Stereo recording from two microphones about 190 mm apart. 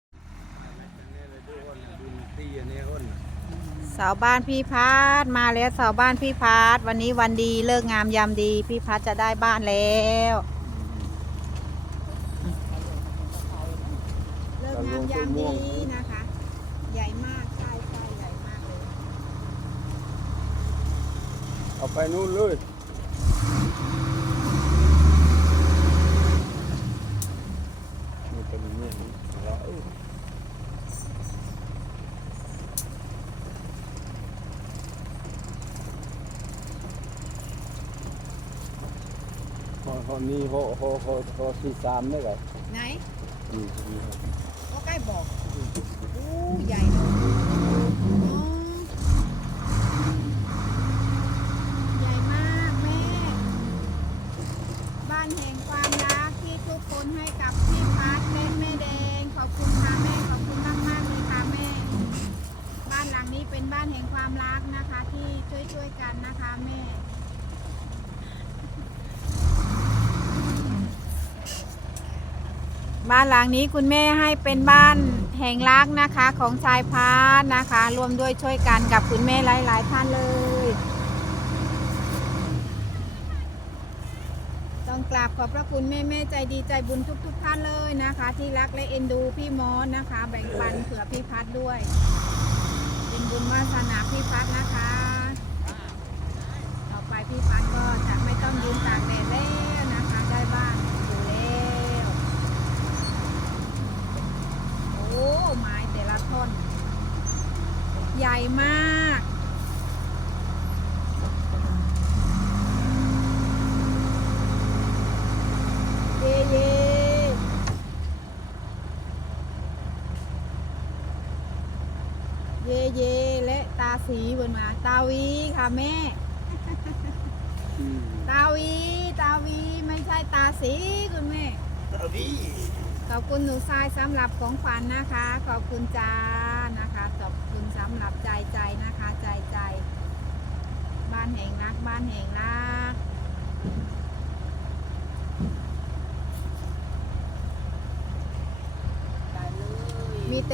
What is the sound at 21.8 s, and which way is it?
Speech, 20° right (ahead or behind).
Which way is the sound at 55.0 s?
90° left.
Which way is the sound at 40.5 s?
30° right (ahead or behind).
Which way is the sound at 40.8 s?
40° right (ahead or behind).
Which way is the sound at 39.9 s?
25° right (ahead or behind).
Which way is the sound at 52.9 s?
20° right (ahead or behind).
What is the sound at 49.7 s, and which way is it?
Vehicle, 20° right (ahead or behind).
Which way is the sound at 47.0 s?
20° right (ahead or behind).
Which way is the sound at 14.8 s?
20° right (ahead or behind).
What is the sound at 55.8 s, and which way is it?
Mechanisms, 20° right (ahead or behind).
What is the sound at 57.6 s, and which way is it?
Vehicle, 20° right (ahead or behind).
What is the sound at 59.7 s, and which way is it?
Vehicle, 20° right (ahead or behind).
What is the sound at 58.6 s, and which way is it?
Vehicle, 70° left (ahead or behind).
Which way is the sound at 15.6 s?
65° left (ahead or behind).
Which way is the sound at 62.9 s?
75° left (ahead or behind).